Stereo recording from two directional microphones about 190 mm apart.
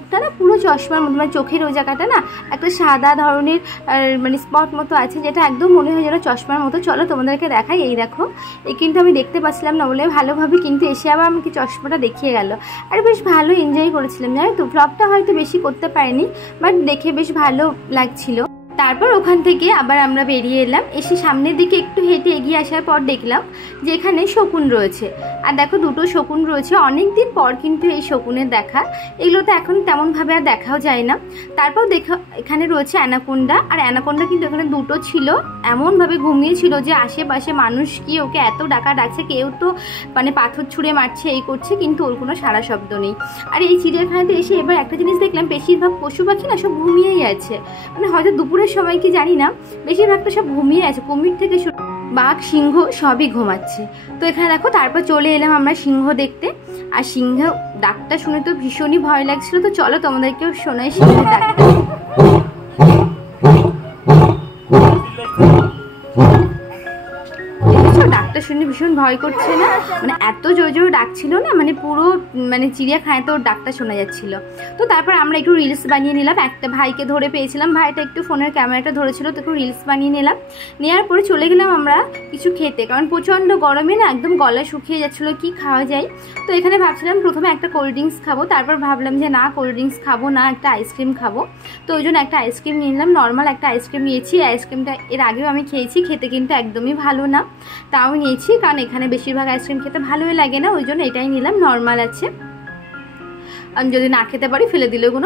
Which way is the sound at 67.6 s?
Centre (ahead or behind).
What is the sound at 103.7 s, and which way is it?
A woman's voice, 20° left (ahead or behind).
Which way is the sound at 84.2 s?
20° left (ahead or behind).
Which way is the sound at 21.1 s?
20° left (ahead or behind).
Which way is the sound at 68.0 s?
20° left (ahead or behind).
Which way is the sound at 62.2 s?
15° right (ahead or behind).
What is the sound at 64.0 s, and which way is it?
Roaring cats, centre (ahead or behind).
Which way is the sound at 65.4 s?
5° right (ahead or behind).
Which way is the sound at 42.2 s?
25° left (ahead or behind).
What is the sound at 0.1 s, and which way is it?
A woman's voice, 15° left (ahead or behind).